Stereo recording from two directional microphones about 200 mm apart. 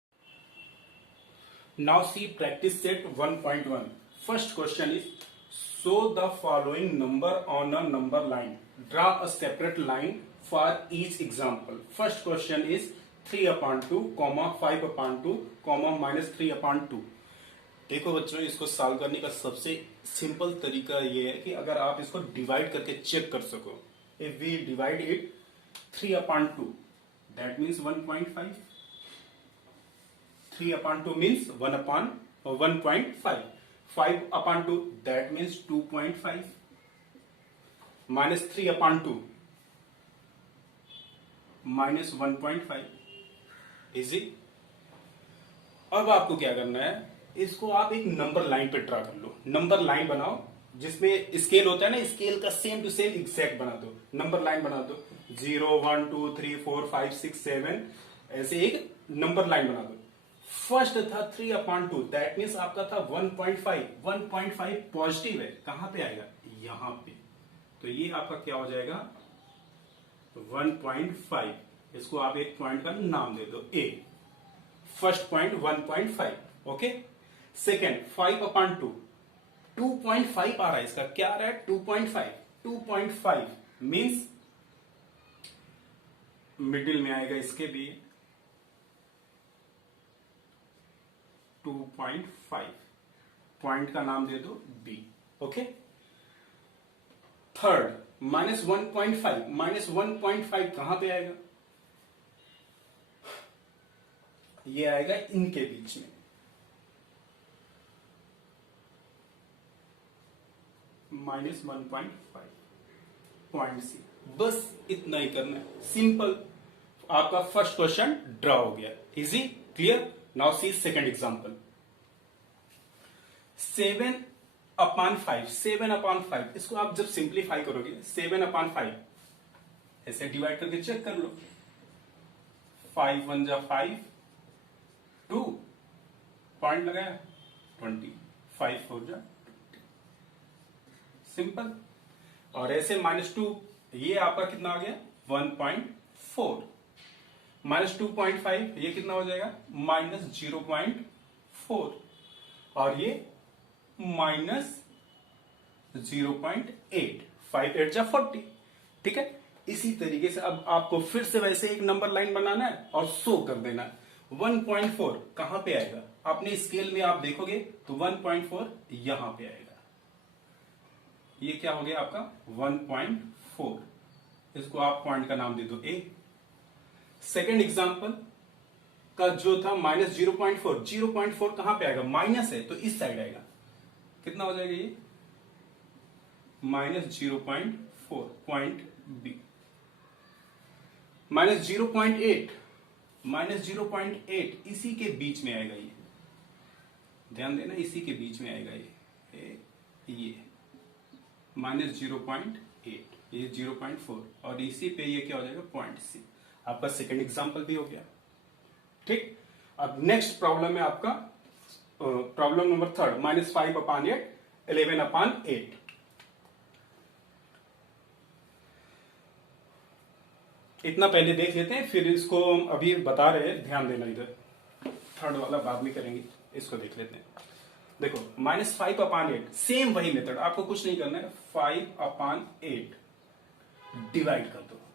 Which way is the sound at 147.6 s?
5° right (ahead or behind).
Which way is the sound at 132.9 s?
5° right (ahead or behind).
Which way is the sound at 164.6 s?
Centre (ahead or behind).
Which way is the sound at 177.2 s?
Centre (ahead or behind).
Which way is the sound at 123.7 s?
Centre (ahead or behind).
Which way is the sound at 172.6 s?
5° right (ahead or behind).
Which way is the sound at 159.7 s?
Centre (ahead or behind).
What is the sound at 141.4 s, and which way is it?
Speech, 5° right (ahead or behind).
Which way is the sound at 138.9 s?
10° right (ahead or behind).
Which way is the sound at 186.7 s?
Centre (ahead or behind).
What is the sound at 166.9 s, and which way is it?
Speech, 5° right (ahead or behind).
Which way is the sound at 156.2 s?
5° right (ahead or behind).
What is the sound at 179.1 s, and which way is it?
Speech, centre (ahead or behind).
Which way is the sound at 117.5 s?
35° left (ahead or behind).